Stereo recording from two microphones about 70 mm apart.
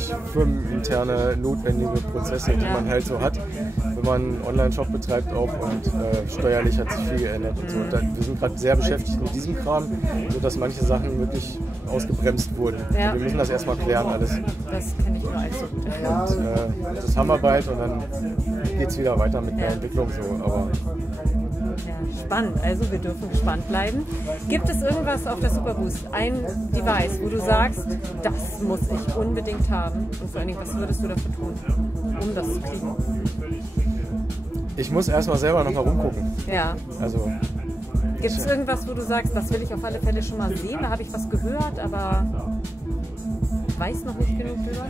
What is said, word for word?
firmeninterne notwendige Prozesse, die ja. man halt so hat, wenn man einen Online-Shop betreibt auch und äh, steuerlich hat sich viel geändert und so. Und da, wir sind gerade sehr beschäftigt mit diesem Kram, sodass manche Sachen wirklich ausgebremst wurden. Ja. Wir müssen das erstmal klären alles. Das kenne ich nur als so gut. Und äh, das haben wir bald und dann geht es wieder weiter mit ja. der Entwicklung so. Aber ja, spannend, also wir dürfen gespannt bleiben. Gibt es irgendwas auf der Superboost, ein Device, wo du sagst, das muss ich unbedingt haben? Und vor allen Dingen, was würdest du dafür tun, um das zu kriegen? Ich muss erstmal selber noch mal rumgucken. Ja. Also, gibt es irgendwas, wo du sagst, das will ich auf alle Fälle schon mal sehen? Da habe ich was gehört, aber weiß noch nicht genug drüber?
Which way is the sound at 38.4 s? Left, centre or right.
Left.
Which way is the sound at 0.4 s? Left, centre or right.
Right.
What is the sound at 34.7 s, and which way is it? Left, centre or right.
Speech, right.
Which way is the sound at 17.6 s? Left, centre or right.
Right.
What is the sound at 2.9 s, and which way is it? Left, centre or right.
Speech, right.